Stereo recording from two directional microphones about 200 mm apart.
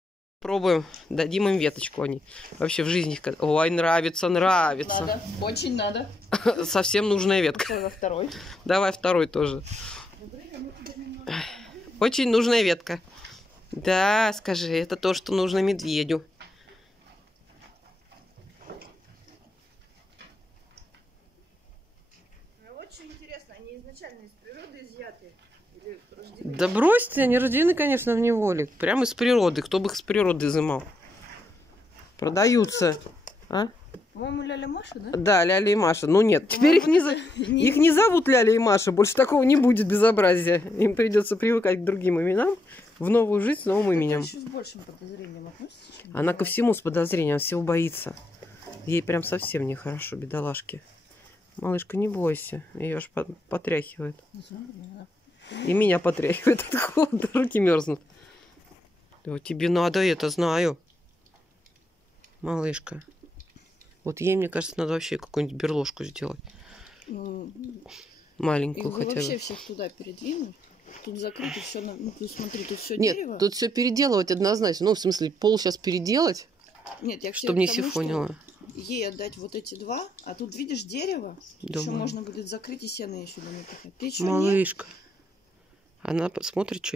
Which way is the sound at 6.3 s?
5° left (ahead or behind).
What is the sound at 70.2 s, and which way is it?
Speech, 35° left (ahead or behind).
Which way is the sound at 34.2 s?
60° left (ahead or behind).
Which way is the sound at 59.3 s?
5° left (ahead or behind).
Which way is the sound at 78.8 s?
50° left (ahead or behind).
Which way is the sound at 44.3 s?
55° left (ahead or behind).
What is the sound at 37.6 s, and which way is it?
Speech, 10° left (ahead or behind).